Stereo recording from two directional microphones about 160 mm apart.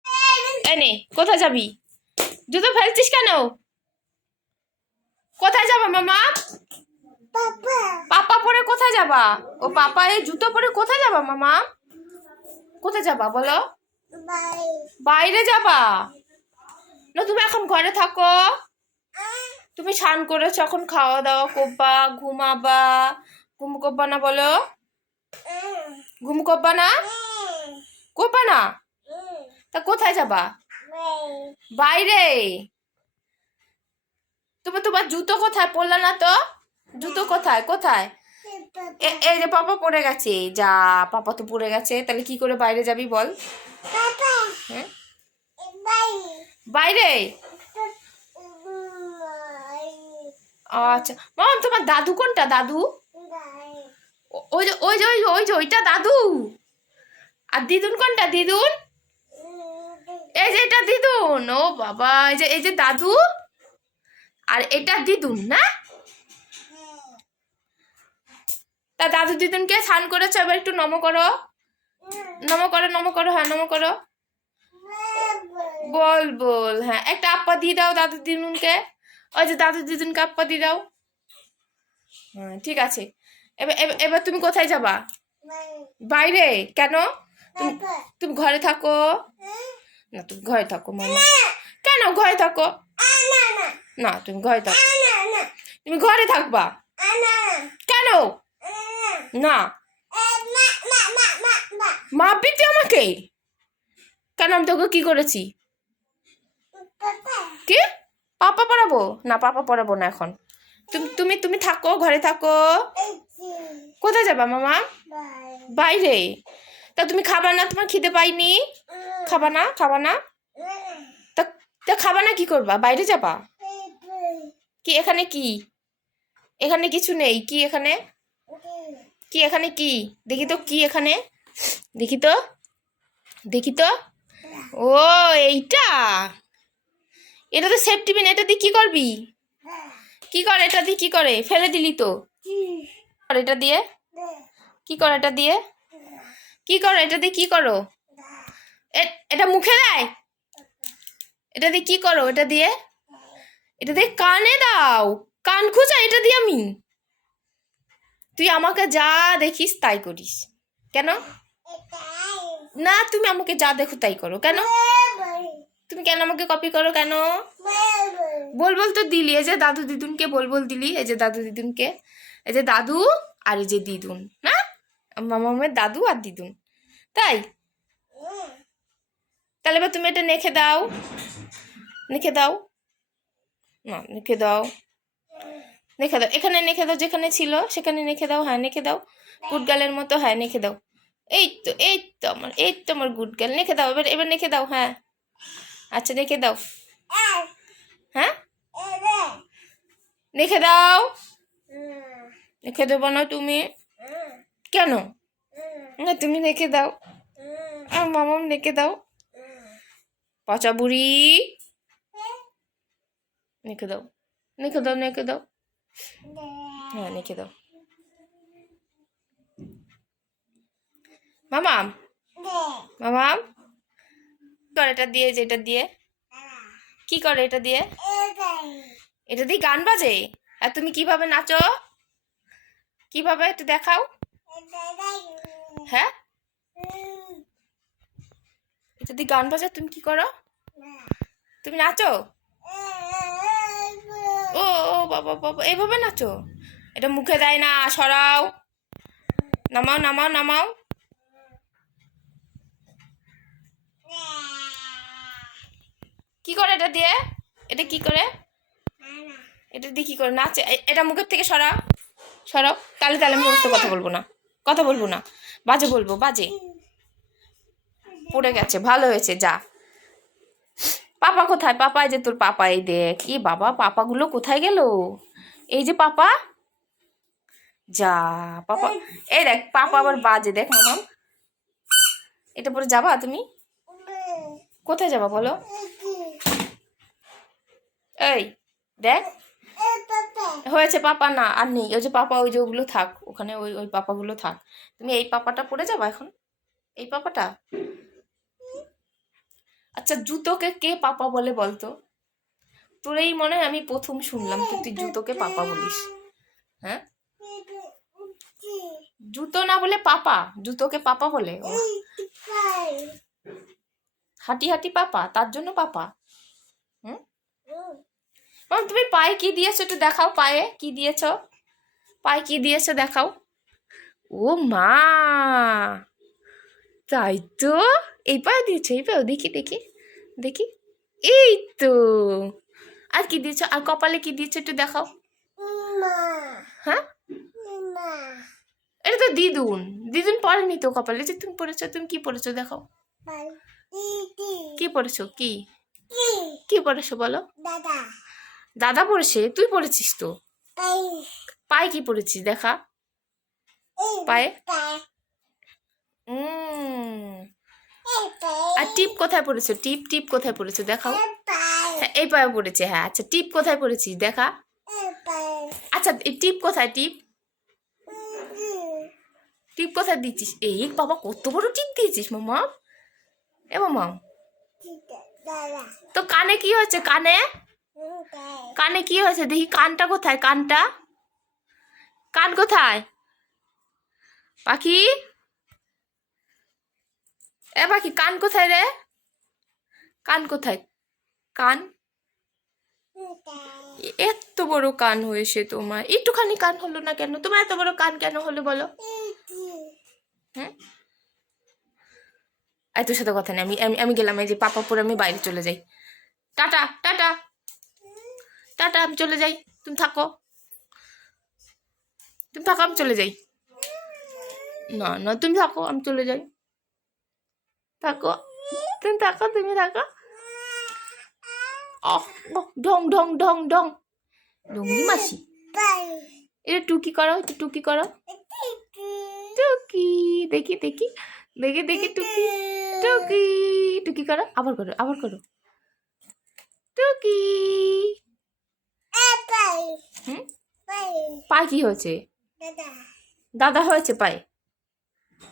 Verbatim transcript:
এনে কোথায় যাবি? জুতো ফেলছিস কেন? কোথায় যাবা মামা? পাপা পরে কোথায় যাবা? ও পাপা এই জুতো পরে কোথায় যাবা মামা? কোথায় যাবা বলো? বাইরে যাবা না? তুমি এখন ঘরে থাকো। তুমি স্নান করেছো, এখন খাওয়া দাওয়া করবা, ঘুমাবা। ঘুম করবা না বলো? ঘুম করবা না? করবা না? তা কোথায় যাবা? বাইরে। তুমি তোমার জুতো কোথায়? পড়লা না তো? জুতো কোথায়? কোথায়? এই যে পাপা পড়ে গেছে। যা, পাপা তো পড়ে গেছে। তাহলে কি করে বাইরে যাবি বল? হ্যাঁ বাইরে। আচ্ছা মাম, তোমার দাদু কোনটা? দাদু ওই যে ওই যে ওই যে ওইটা দাদু। আর দিদুন কোনটা? দিদুন এই যে এটা দিদুন। ও বাবা, এই যে এই যে দাদু আর এটা দিদুন না? তা দাদু দিদুনকে স্নান করেছো, এবার একটু নম করো। নম করো, নম করো। হ্যাঁ নম করো। বল বল। হ্যাঁ একটা আপ্পা দিয়ে দাও দাদু দিদুনকে। ওই যে দাদু দিদুনকে আপ্পা দিয়ে দাও। হ্যাঁ ঠিক আছে। এবার এবার তুমি কোথায় যাবা? বাইরে। কেন? তুমি ঘরে থাকো না? তুমি ঘরে থাকো মামা। কেন ঘরে থাকো না? তুমি ঘরে থাকো। তুমি ঘরে থাকবা কেন? না মাপবি তুই আমাকে? কেন? আমি তোকে কি করেছি? কি পাপা পড়াবো না? পাপা পড়াবো না এখন। তুমি তুমি তুমি থাকো, ঘরে থাকো। কোথায় যাবা মামা? বাইরে। তা তুমি খাবা না? তোমার খিদে পাইনি? খাবা না? খাবা না? তা তা খাবা না কি করবা? বাইরে যাবা কি? এখানে কি? এখানে কিছু নেই কি? এখানে কি? এখানে কি? দেখি তো কি এখানে? দেখি তো, দেখি তো। ও এইটা, এটা তো সেফটি পিন। এটা দিয়ে কি করবি? কি করে এটা দিয়ে? কি করে? ফেলে দিলি তো। এটা দিয়ে কি করে? এটা দিয়ে কি করো? এটা দিয়ে কি করো? এটা মুখে দেয়? এটা দিয়ে কি করো? এটা দিয়ে এটা দিয়ে কানে দাও। কান খুঁজা এটা দিয়ে আমি? তুই আমাকে যা দেখিস তাই করিস কেন? না তুমি আমাকে যা দেখো তাই করো কেন? তুমি কেন আমাকে কপি করো কেন? বল বল তো দিলি। এই যে দাদু দিদুনকে বল বল দিলি। এই যে দাদু দিদুনকে, এই যে দাদু আর এই যে দিদুন না? মামামের দাদু আর দিদুন, তাই? তাহলে এবার তুমি এটা নেখে দাও। নেখে দাও না? নেখে দাও, নেখে দাও। এখানে নেখে দাও, যেখানে ছিল সেখানে নেখে দাও। হ্যাঁ নেখে দাও গুডগালের মতো। হ্যাঁ নেখে দাও। এই তো এই তো আমার এই তো আমার গুডগাল। নেখে দাও এবার। এবার নেখে দাও। হ্যাঁ আচ্ছা নেখে দাও। হ্যাঁ নেখে দাও। নেখে দেবো না তুমি? কেন? না তুমি নেখে দাও। মামাম নেখে দাও। পচা বুড়ি নেখে দাও। নেখে দাও, নেখে দাও। হ্যাঁ নেখে দাও। মামাম মামাম করে এটা দিয়ে, যেটা দিয়ে কি করে? এটা দিয়ে এটা দিয়ে গান বাজে। আর তুমি কিভাবে নাচো? কিভাবে একটু দেখাও। হ্যাঁ যদি গান বাজা তুমি কি করো? তুমি নাচো? ও ও বাবা বাবা, এইভাবে নাচো? এটা মুখে দেয় না, সরাও। নামাও নামাও নামাও। কি করে এটা দিয়ে? এটা কি করে? এটা দিয়ে কি করে নাচে? এটা মুখের থেকে সরাও সরাও। তাহলে তাহলে আমি অবশ্য কথা বলবো না, কথা বলবো না, বাজে বলবো, বাজে। পড়ে গেছে, ভালো হয়েছে, যা। পাপা কোথায়? পাপা, এই যে তোর পাপা, এই দেখ। ই বাবা, পাপাগুলো কোথায় গেল? এই যে পাপা, যা পাপা। এই দেখ পাপা আবার বাজে, দেখ মামাম। এটা পরে যাবা তুমি? কোথায় যাবা বলো? এই দেখ, হয়েছে। পাপা না, আর নেই। ওই যে পাপা, ওই যে ওগুলো থাক ওখানে, ওই ওই পাপাগুলো থাক। তুমি এই পাপাটা পরে যাবা এখন, এই পাপাটা। আচ্ছা, জুতোকে কে পাপা বলে বলতো? তোর এই মনে হয় আমি প্রথম শুনলাম তুই জুতোকে পাপা বলিস। হ্যাঁ, জুতো না বলে পাপা, জুতোকে পাপা বলে। হাঁটি হাঁটি পাপা, তার জন্য পাপা। হুম, তুমি পায়ে কি দিয়েছো একটু দেখাও। পায়ে কি দিয়েছো? পায়ে কি দিয়েছো দেখাও। ও মা, তাই তো। এই পায়ে দিয়েছো? এই পায়ে দেখি দেখি দেখি। এই তো। আর কি দিয়েছো? আর কপালে কি দিয়েছো একটু দেখাও। হ্যাঁ, এটা তো দিদুন। দিদুন পরেনি তো কপালে, যে তুমি পড়েছো। তুমি কি পড়েছো দেখাও। কি পড়েছো? কি কি পড়েছো বলো? দাদা দাদা পড়েছে। তুই পড়েছিস তো। পায়ে কি পড়েছিস দেখা। পায়ে উম আর টিপ কোথায় পড়েছো? টিপ টিপ কোথায় পড়েছো দেখাও। এই পায়ে পড়েছে। হ্যাঁ, আচ্ছা টিপ কোথায় পড়েছিস দেখা। আচ্ছা এই টিপ কোথায়? টিপ টিপ কোথায় দিচ্ছিস? এই বাবা, কত বড় টিপ দিয়েছিস মামা। এ মামা, তো কানে কি হয়েছে? কানে কানে কি হয়েছে দেখি। কানটা কোথায়? কানটা কান কোথায়? পাখি, এ পাখি, কান কোথায় রে? কান কোথায়? কান এত বড় কান হয়েছে তোমার, একটুখানি কান হলো না কেন? তোমার এত বড় কান কেন হলো বলো? হ্যাঁ, এই তোর সাথে কথা নেই। আমি আমি গেলাম। এই যে পাপা পরে আমি বাইরে চলে যাই। টাটা টাটা টাটা, আমি চলে যাই। তুমি থাকো, তুমি থাকো, আমি চলে যাই। না না, তুমি থাকো, আমি চলে যাই। থাকো, তুমি থাকো, তুমি থাকো। অহ, ঢং ঢং ঢং ঢং ঢঙ্গি মাসি। এটা টুকি করো, একটু টুকি করো। টুকি দেখি দেখি দেখি দেখি। টুকি টুকি টুকি করো। আবার করো, আবার করো। টুকি। হুম, পায়ে কি হয়েছে? দাদা হয়েছে পায়ে।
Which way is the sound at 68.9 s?
Centre (ahead or behind).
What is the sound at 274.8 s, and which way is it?
Speech, 20° left (ahead or behind).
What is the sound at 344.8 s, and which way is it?
A woman's voice, 10° right (ahead or behind).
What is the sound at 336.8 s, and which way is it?
Speech, 10° right (ahead or behind).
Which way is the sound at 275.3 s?
5° right (ahead or behind).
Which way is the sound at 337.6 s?
20° right (ahead or behind).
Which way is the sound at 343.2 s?
35° right (ahead or behind).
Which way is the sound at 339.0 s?
5° right (ahead or behind).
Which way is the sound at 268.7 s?
Centre (ahead or behind).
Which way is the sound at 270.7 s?
Centre (ahead or behind).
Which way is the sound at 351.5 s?
10° right (ahead or behind).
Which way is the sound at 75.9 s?
Centre (ahead or behind).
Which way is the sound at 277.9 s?
Centre (ahead or behind).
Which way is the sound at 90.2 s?
5° left (ahead or behind).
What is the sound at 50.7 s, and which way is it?
A woman's voice, centre (ahead or behind).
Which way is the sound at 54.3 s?
Centre (ahead or behind).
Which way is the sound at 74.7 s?
5° right (ahead or behind).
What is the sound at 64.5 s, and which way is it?
A woman's voice, 5° left (ahead or behind).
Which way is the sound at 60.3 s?
Centre (ahead or behind).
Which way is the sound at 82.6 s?
Centre (ahead or behind).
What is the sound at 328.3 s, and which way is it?
A woman's voice, 15° right (ahead or behind).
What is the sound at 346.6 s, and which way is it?
A woman's voice, 5° right (ahead or behind).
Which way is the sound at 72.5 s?
5° right (ahead or behind).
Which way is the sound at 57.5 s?
5° right (ahead or behind).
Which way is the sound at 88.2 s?
Centre (ahead or behind).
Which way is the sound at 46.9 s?
Centre (ahead or behind).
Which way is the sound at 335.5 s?
35° right (ahead or behind).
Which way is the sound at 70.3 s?
10° right (ahead or behind).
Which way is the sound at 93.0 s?
30° right (ahead or behind).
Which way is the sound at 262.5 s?
5° right (ahead or behind).